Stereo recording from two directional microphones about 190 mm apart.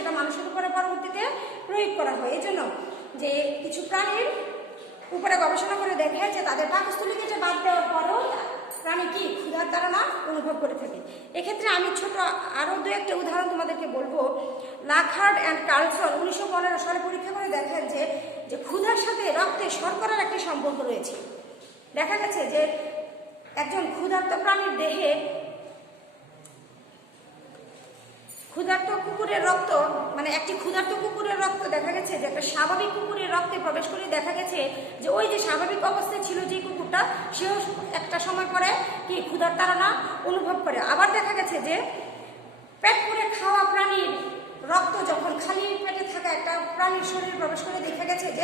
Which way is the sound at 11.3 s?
Centre (ahead or behind).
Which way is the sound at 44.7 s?
15° left (ahead or behind).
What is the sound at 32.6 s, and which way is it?
A woman's voice, 10° left (ahead or behind).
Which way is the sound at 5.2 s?
Centre (ahead or behind).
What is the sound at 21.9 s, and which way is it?
A woman's voice, 10° left (ahead or behind).